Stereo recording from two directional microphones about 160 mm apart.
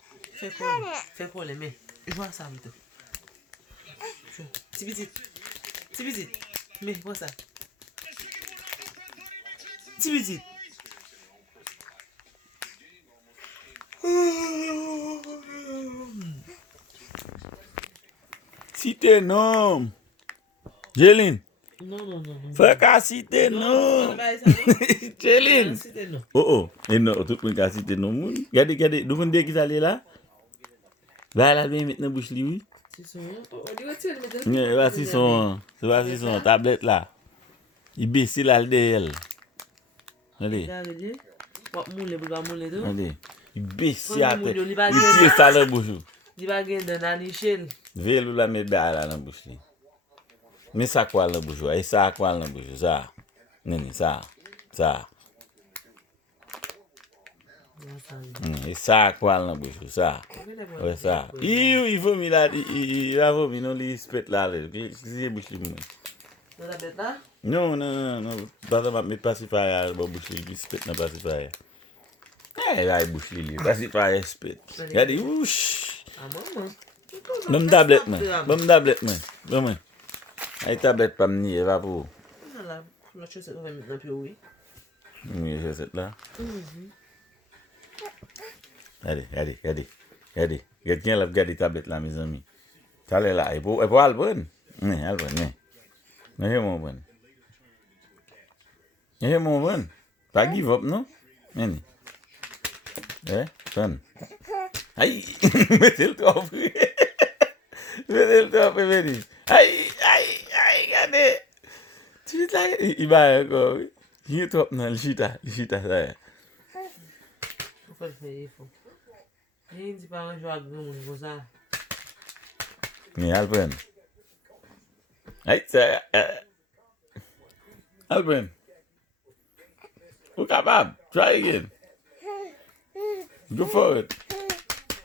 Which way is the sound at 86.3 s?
Centre (ahead or behind).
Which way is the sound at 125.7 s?
20° left (ahead or behind).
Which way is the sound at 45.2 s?
40° left (ahead or behind).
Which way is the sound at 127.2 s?
20° left (ahead or behind).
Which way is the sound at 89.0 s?
25° left (ahead or behind).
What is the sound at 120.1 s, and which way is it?
Speech, 15° left (ahead or behind).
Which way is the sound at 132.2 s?
10° left (ahead or behind).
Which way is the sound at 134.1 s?
15° right (ahead or behind).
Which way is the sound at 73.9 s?
20° left (ahead or behind).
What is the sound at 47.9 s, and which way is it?
Speech, 30° left (ahead or behind).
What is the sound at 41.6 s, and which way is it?
Speech, 5° left (ahead or behind).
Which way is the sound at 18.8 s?
40° left (ahead or behind).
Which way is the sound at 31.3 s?
30° left (ahead or behind).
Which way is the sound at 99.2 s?
15° left (ahead or behind).